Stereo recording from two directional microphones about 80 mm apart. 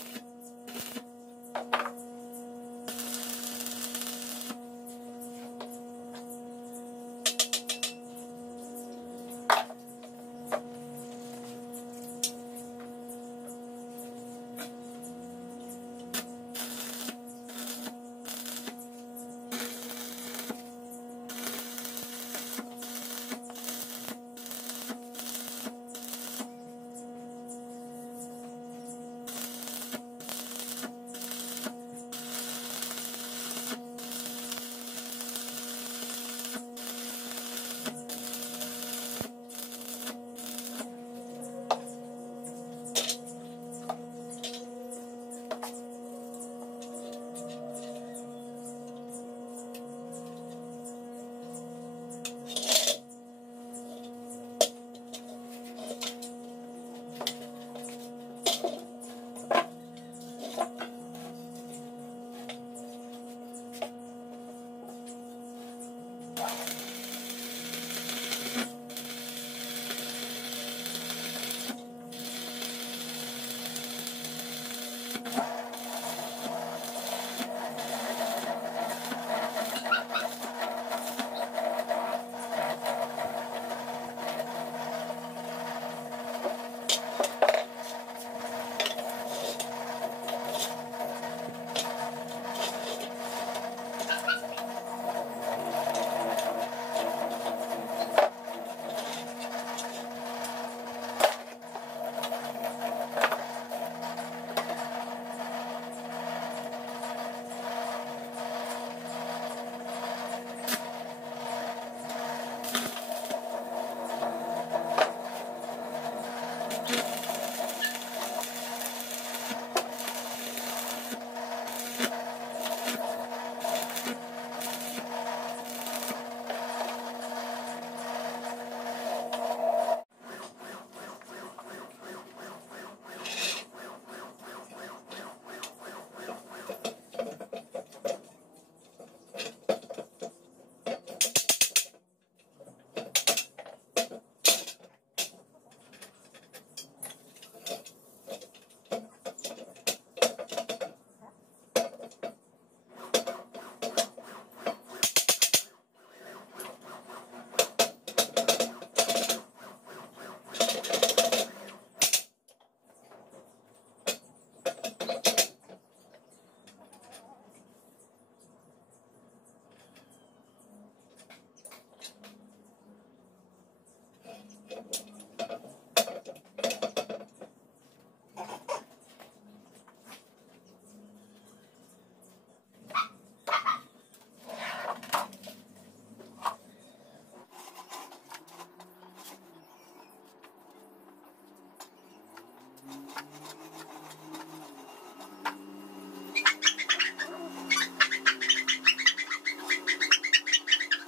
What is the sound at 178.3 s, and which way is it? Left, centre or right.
Chicken, centre.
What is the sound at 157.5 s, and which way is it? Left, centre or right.
Music, centre.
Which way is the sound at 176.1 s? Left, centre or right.
Centre.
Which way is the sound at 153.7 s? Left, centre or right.
Centre.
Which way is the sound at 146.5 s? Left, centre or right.
Centre.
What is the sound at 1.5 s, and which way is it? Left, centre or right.
Printer, centre.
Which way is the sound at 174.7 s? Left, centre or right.
Centre.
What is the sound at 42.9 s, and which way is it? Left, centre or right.
Printer, centre.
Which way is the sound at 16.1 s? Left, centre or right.
Centre.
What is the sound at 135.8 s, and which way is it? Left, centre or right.
Printer, left.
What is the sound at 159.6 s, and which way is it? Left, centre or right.
Rub, left.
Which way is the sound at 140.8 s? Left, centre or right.
Centre.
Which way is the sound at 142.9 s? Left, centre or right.
Centre.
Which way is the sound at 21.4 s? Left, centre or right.
Centre.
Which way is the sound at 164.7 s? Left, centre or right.
Centre.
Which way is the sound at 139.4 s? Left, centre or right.
Centre.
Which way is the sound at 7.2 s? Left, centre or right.
Centre.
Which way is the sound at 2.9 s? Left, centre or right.
Centre.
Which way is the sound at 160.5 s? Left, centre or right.
Centre.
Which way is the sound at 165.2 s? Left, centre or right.
Centre.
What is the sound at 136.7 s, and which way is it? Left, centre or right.
Printer, centre.